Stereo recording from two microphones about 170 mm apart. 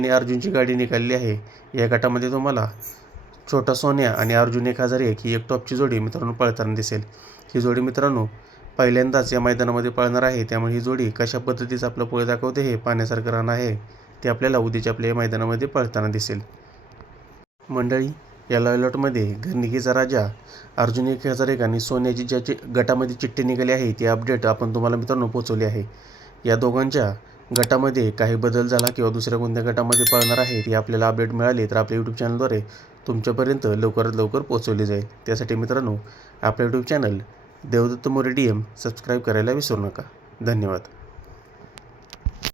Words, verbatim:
आणि अर्जुनची गाडी निघालेली आहे. या गटामध्ये तुम्हाला छोटा सोन्या आणि अर्जुन एक हजार एक ही एक टॉपची जोडी मित्रांनो पळताना दिसेल. ही जोडी मित्रांनो पहिल्यांदाच या मैदानामध्ये पळणार आहे, त्यामुळे ही जोडी कशा पद्धतीचं आपलं पळ दाखवते हे पाहण्यासारखं राहणार आहे. ते आपल्याला उद्याच्या आपल्या या मैदानामध्ये पळताना दिसेल. मंडळी, या लॉटमध्ये घरनिकीचा राजा अर्जुन एक हजार एक आणि सोन्याची ज्याची गटामध्ये चिठ्ठी निघाली आहे ती अपडेट आपण तुम्हाला मित्रांनो पोहोचवली आहे. या दोघांच्या गटामध्ये काही बदल झाला किंवा दुसऱ्या कोणत्या गटामध्ये पळणार आहे ही आपल्याला अपडेट मिळाली तर आपल्या यूट्यूब चॅनलद्वारे तुमच्यापर्यंत लवकरात लवकर पोहोचवली जाईल. त्यासाठी मित्रांनो आपल्या YouTube channel Devdatt More D M subscribe करायला विसरू नका. धन्यवाद.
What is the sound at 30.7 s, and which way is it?
A man's voice, 20° right (ahead or behind).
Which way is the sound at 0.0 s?
20° right (ahead or behind).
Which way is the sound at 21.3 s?
20° right (ahead or behind).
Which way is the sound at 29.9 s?
Centre (ahead or behind).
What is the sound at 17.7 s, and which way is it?
Speech, 15° right (ahead or behind).